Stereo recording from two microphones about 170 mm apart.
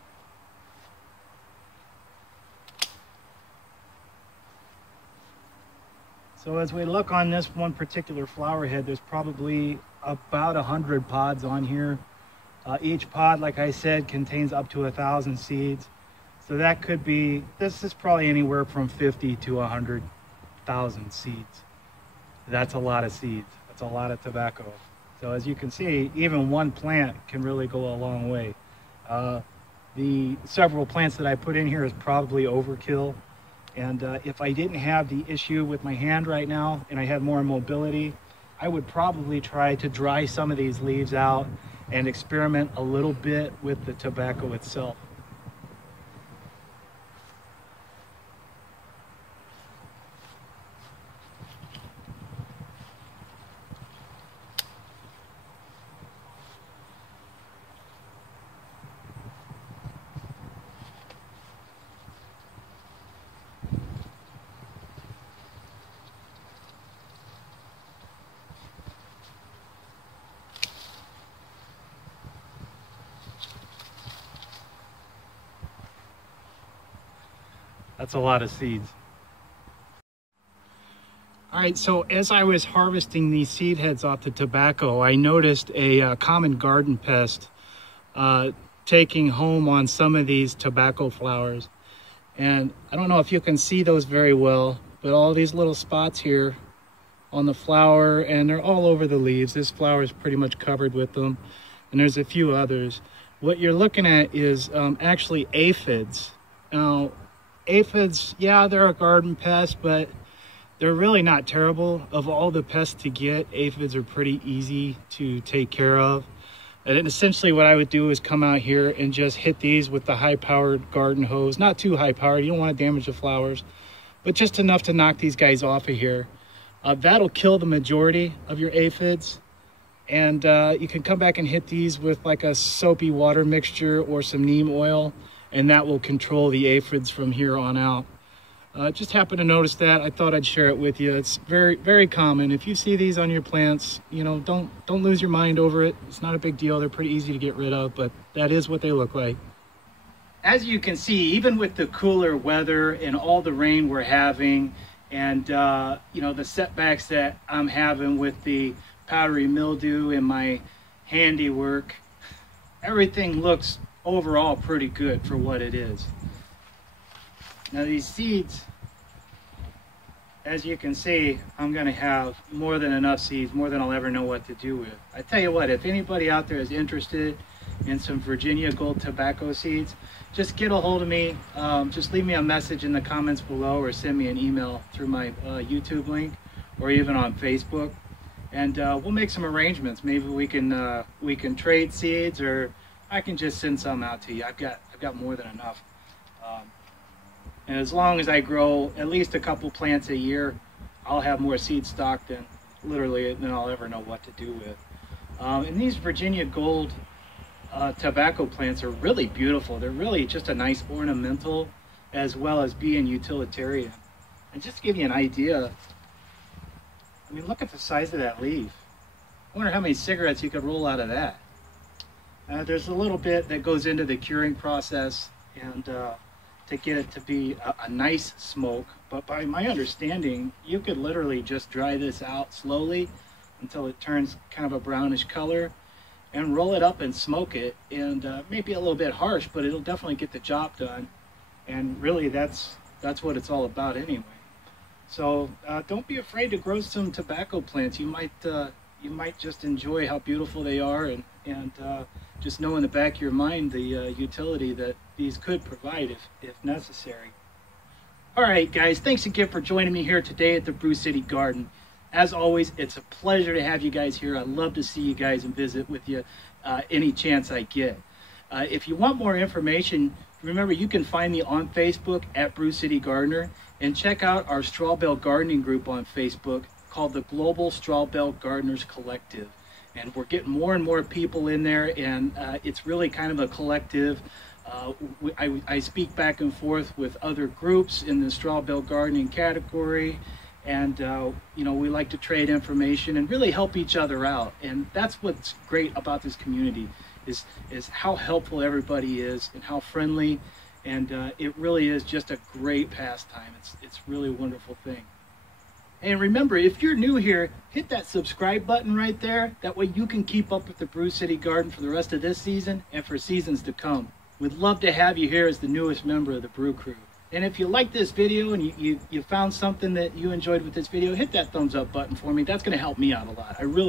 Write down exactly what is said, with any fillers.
So as we look on this one particular flower head, there's probably about a hundred pods on here. Uh, each pod, like I said, contains up to a thousand seeds. So that could be, this is probably anywhere from fifty to a hundred thousand seeds. That's a lot of seeds. That's a lot of tobacco. So as you can see, even one plant can really go a long way. Uh, the several plants that I put in here is probably overkill. And uh, if I didn't have the issue with my hand right now and I had more mobility, I would probably try to dry some of these leaves out and experiment a little bit with the tobacco itself. That's a lot of seeds. All right, so as I was harvesting these seed heads off the tobacco, I noticed a uh, common garden pest uh, taking home on some of these tobacco flowers. And I don't know if you can see those very well, but all these little spots here on the flower, and they're all over the leaves. This flower is pretty much covered with them, and there's a few others. What you're looking at is um, actually aphids. Now, aphids, yeah, they're a garden pest, but they're really not terrible. Of all the pests to get, aphids are pretty easy to take care of. And essentially what I would do is come out here and just hit these with the high-powered garden hose. Not too high-powered, you don't want to damage the flowers, but just enough to knock these guys off of here. Uh, that'll kill the majority of your aphids. And uh, you can come back and hit these with like a soapy water mixture or some neem oil, and that will control the aphids from here on out. Uh, just happened to notice that. I thought I'd share it with you. It's very, very common. If you see these on your plants, you know, don't, don't lose your mind over it. It's not a big deal. They're pretty easy to get rid of, but that is what they look like. As you can see, even with the cooler weather and all the rain we're having, and uh, you know, the setbacks that I'm having with the powdery mildew in my handiwork, everything looks overall pretty good for what it is. Now these seeds, as you can see, I'm going to have more than enough seeds, more than I'll ever know what to do with. I tell you what, if anybody out there is interested in some Virginia Gold tobacco seeds, just get a hold of me. Um, just leave me a message in the comments below or send me an email through my uh, YouTube link or even on Facebook. And uh, we'll make some arrangements. Maybe we can uh, we can trade seeds, or I can just send some out to you. I've got I've got more than enough. Um, and as long as I grow at least a couple plants a year, I'll have more seed stock than literally than I'll ever know what to do with. Um, and these Virginia Gold uh, tobacco plants are really beautiful. They're really just a nice ornamental as well as being utilitarian. And just to give you an idea, I mean, look at the size of that leaf. I wonder how many cigarettes you could roll out of that. Uh, there's a little bit that goes into the curing process and uh, to get it to be a, a nice smoke. But by my understanding, you could literally just dry this out slowly until it turns kind of a brownish color and roll it up and smoke it. And uh, maybe a little bit harsh, but it'll definitely get the job done. And really, that's, that's what it's all about anyway. So uh, don't be afraid to grow some tobacco plants. You might uh, you might just enjoy how beautiful they are, and and uh, just know in the back of your mind the uh, utility that these could provide if if necessary. All right, guys, thanks again for joining me here today at the Brew City Garden. As always, it's a pleasure to have you guys here. I love to see you guys and visit with you uh, any chance I get. Uh, if you want more information, remember you can find me on Facebook at Brew City Gardener. And check out our Straw Bale Gardening group on Facebook called the Global Straw Bale Gardeners Collective. And we're getting more and more people in there, and uh, it's really kind of a collective. Uh, I, I speak back and forth with other groups in the straw bale gardening category, and uh, you know, we like to trade information and really help each other out. And that's what's great about this community is, is how helpful everybody is and how friendly. And uh, it really is just a great pastime. It's, it's really a wonderful thing. And remember, if you're new here, hit that subscribe button right there. That way you can keep up with the Brew City Garden for the rest of this season and for seasons to come. We'd love to have you here as the newest member of the Brew Crew. And if you like this video and you, you, you found something that you enjoyed with this video, hit that thumbs up button for me. That's going to help me out a lot. I really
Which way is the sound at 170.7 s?
15° left (ahead or behind).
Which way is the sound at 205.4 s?
15° left (ahead or behind).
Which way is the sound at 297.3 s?
15° left (ahead or behind).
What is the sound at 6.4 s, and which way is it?
Speech, 15° right (ahead or behind).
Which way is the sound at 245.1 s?
15° left (ahead or behind).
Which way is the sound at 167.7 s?
15° left (ahead or behind).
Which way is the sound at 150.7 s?
20° left (ahead or behind).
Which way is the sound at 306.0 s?
15° left (ahead or behind).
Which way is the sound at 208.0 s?
15° left (ahead or behind).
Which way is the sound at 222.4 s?
15° left (ahead or behind).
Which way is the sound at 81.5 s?
35° right (ahead or behind).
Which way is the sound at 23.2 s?
15° right (ahead or behind).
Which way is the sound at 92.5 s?
35° right (ahead or behind).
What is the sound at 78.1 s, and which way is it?
Speech, 5° right (ahead or behind).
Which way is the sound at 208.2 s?
15° left (ahead or behind).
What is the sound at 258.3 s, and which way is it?
Speech, 15° left (ahead or behind).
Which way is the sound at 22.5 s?
15° right (ahead or behind).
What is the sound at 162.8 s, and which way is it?
Speech, 20° left (ahead or behind).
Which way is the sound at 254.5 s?
20° left (ahead or behind).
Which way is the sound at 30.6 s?
15° right (ahead or behind).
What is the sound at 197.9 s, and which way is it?
Speech, 15° left (ahead or behind).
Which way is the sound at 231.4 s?
20° left (ahead or behind).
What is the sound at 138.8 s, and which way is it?
Speech, 40° right (ahead or behind).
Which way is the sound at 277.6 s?
15° left (ahead or behind).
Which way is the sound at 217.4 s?
15° left (ahead or behind).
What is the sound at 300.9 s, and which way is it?
Speech, 15° left (ahead or behind).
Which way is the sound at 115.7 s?
40° right (ahead or behind).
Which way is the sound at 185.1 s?
20° left (ahead or behind).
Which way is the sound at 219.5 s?
20° left (ahead or behind).